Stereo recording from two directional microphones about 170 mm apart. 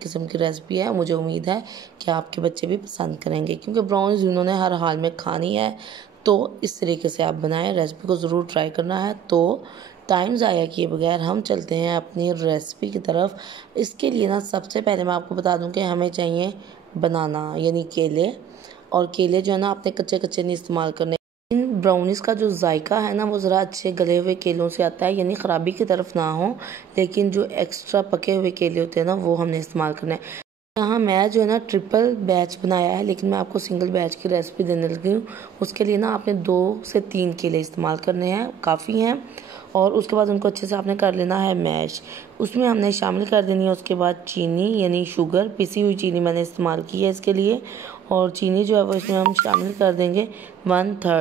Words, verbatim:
किस्म की रेसिपी है। मुझे उम्मीद है कि आपके बच्चे भी पसंद करेंगे, क्योंकि ब्राउनीज़ उन्होंने हर हाल में खानी है। तो इस तरीके से आप बनाएं, रेसिपी को ज़रूर ट्राई करना है। तो टाइम ज़ाया किए बगैर हम चलते हैं अपनी रेसिपी की तरफ। इसके लिए ना सबसे पहले मैं आपको बता दूं कि हमें चाहिए बनाना यानी केले, और केले जो है ना आपने कच्चे कच्चे नहीं इस्तेमाल करने। इन ब्राउनीज़ का जो जायका है ना वो ज़रा अच्छे गले हुए केलों से आता है, यानी ख़राबी की तरफ ना हो, लेकिन जो एक्स्ट्रा पके हुए केले होते हैं ना वो हमने इस्तेमाल करना है। यहाँ मैं जो है ना ट्रिपल बैच बनाया है, लेकिन मैं आपको सिंगल बैच की रेसिपी देने लगी हूँ। उसके लिए ना आपने दो से तीन केले इस्तेमाल करने हैं, काफ़ी हैं। और उसके बाद उनको अच्छे से आपने कर लेना है मैश। उसमें हमने शामिल कर देनी है उसके बाद चीनी यानी शुगर, पिसी हुई चीनी मैंने इस्तेमाल की है इसके लिए। और चीनी जो है वो इसमें हम शामिल कर देंगे वन थर्ड।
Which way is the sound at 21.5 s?
15° right (ahead or behind).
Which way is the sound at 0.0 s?
25° right (ahead or behind).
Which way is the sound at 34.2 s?
15° right (ahead or behind).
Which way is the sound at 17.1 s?
30° right (ahead or behind).